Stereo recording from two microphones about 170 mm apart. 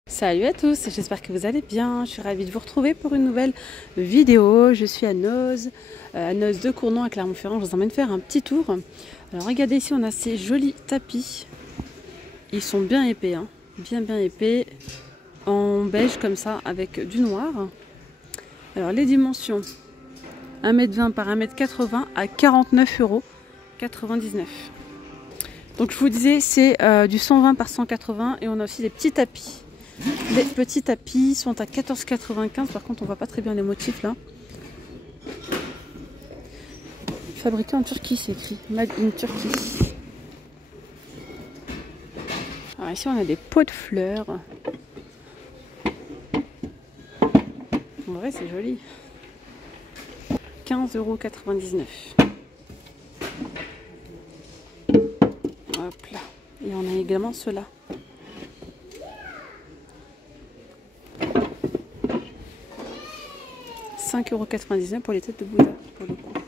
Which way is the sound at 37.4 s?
20° right (ahead or behind).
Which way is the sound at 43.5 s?
15° left (ahead or behind).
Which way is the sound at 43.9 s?
Centre (ahead or behind).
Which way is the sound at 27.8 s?
5° right (ahead or behind).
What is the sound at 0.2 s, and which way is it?
Speech, centre (ahead or behind).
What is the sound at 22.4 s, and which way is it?
Speech, 20° left (ahead or behind).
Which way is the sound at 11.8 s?
25° right (ahead or behind).